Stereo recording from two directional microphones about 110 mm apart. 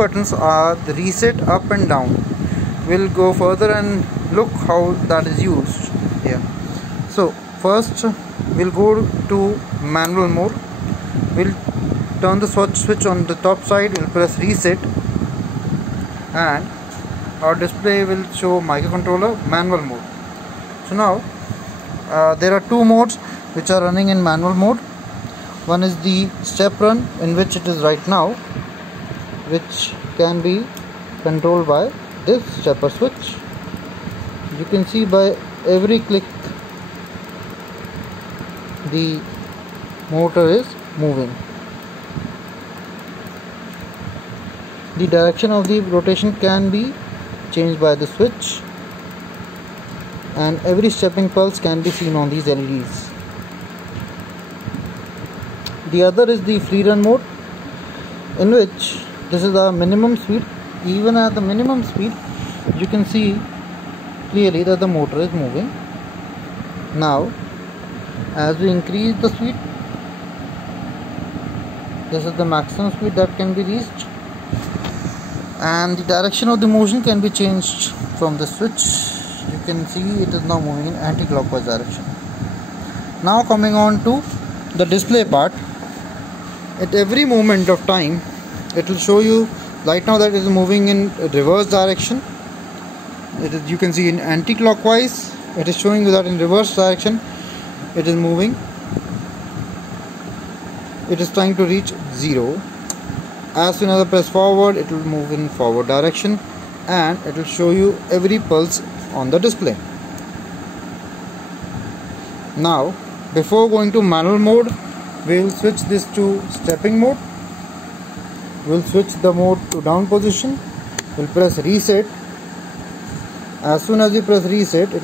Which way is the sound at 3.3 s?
20° left (ahead or behind).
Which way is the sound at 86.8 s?
40° left (ahead or behind).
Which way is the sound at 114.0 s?
15° left (ahead or behind).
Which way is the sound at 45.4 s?
20° left (ahead or behind).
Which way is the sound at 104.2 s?
35° left (ahead or behind).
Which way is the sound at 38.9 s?
20° left (ahead or behind).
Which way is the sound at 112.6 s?
40° left (ahead or behind).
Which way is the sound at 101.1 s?
35° left (ahead or behind).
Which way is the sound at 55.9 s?
25° left (ahead or behind).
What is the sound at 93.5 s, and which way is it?
Speech, 30° left (ahead or behind).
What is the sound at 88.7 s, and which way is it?
Speech, 30° left (ahead or behind).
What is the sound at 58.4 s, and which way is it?
A woman's voice, 30° left (ahead or behind).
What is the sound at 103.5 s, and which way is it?
Speech, 35° left (ahead or behind).